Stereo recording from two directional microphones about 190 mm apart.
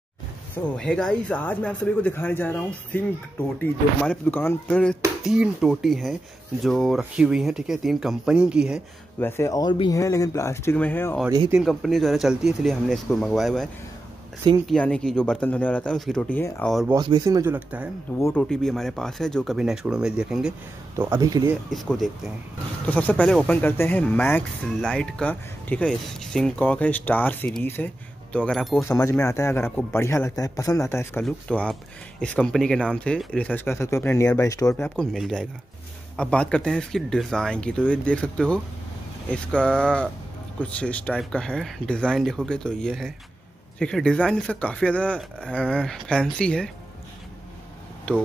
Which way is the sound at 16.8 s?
20° right (ahead or behind).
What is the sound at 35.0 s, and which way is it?
Speech, 5° left (ahead or behind).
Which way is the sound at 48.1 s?
5° left (ahead or behind).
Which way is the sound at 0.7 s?
5° left (ahead or behind).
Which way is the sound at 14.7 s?
5° left (ahead or behind).